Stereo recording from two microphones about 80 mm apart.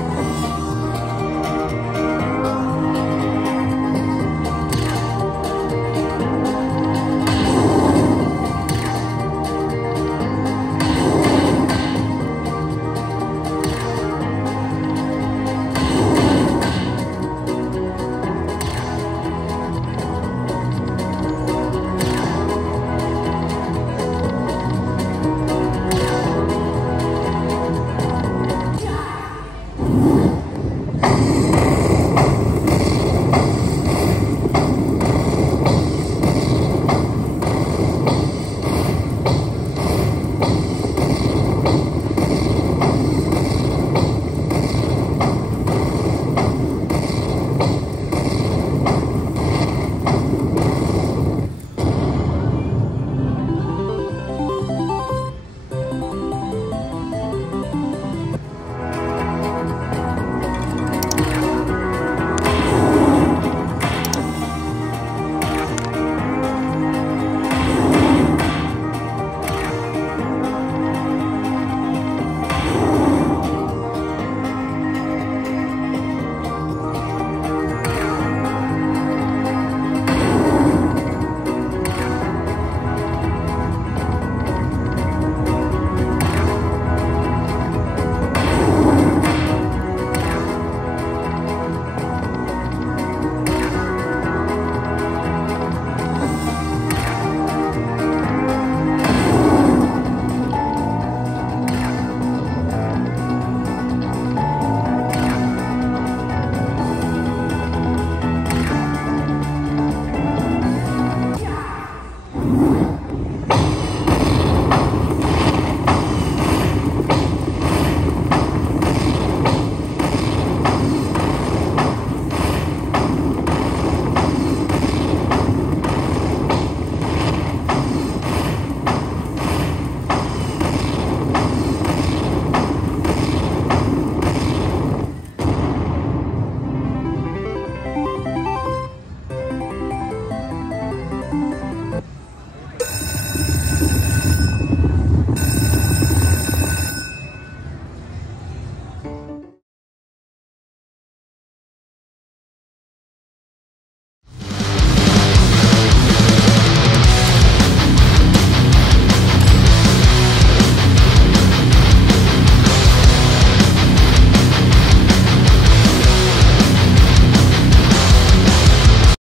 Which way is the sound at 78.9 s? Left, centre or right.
Centre.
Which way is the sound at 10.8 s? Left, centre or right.
Centre.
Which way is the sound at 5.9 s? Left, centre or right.
Centre.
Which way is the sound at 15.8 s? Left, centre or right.
Centre.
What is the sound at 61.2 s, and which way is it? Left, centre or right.
Music, centre.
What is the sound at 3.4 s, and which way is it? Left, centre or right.
Music, centre.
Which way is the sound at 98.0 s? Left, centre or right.
Centre.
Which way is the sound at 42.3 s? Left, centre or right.
Centre.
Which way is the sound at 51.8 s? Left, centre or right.
Centre.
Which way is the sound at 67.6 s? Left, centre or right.
Centre.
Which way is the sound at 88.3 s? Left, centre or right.
Centre.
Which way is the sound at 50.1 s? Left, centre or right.
Centre.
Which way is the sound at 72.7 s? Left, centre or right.
Centre.